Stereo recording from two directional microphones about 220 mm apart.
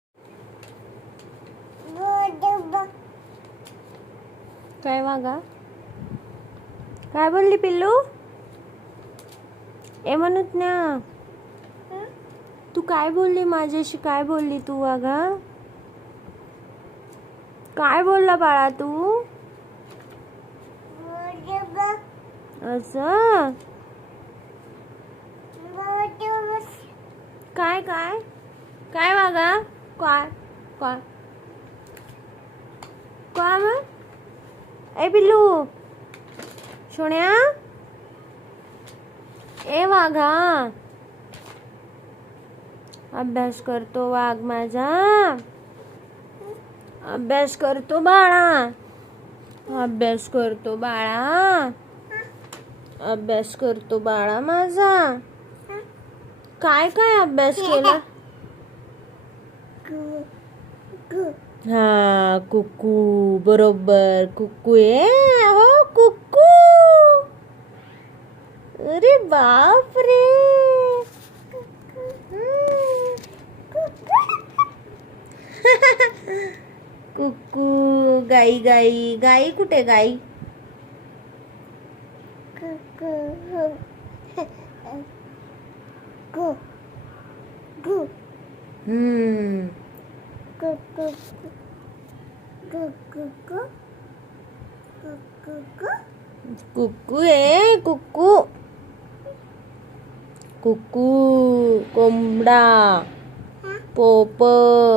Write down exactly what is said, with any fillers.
काय वागा काय बोलली पिल्लू ए म्हणत ना तू काय बोलली माझ्याशी काय बोलली तू वागा काय बोलला बाळा तू असं काय काय काय वागा काय काय काय मग ए पिल्लू सोन्या ए वाघा अभ्यास करतो वाघ माझा अभ्यास करतो बाळा अभ्यास करतो बाळा अभ्यास करतो बाळा माझा काय काय अभ्यास केला हा कुकू बरोबर कुकू आहे हो कुकू अरे बाप रे कुकू गाई गाई गाई कुठे गाई हम्म कुकू आहे कुकू कुकू कोंबडा पोपट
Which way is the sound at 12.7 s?
20° right (ahead or behind).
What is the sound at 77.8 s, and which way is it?
A woman's voice, 55° right (ahead or behind).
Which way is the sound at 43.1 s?
10° right (ahead or behind).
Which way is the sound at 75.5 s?
50° right (ahead or behind).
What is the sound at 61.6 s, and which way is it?
Speech, 35° right (ahead or behind).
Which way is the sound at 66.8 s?
30° right (ahead or behind).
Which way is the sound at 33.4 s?
15° right (ahead or behind).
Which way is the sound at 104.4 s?
40° right (ahead or behind).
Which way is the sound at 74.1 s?
20° right (ahead or behind).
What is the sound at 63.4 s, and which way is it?
Speech, 30° right (ahead or behind).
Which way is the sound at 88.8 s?
50° right (ahead or behind).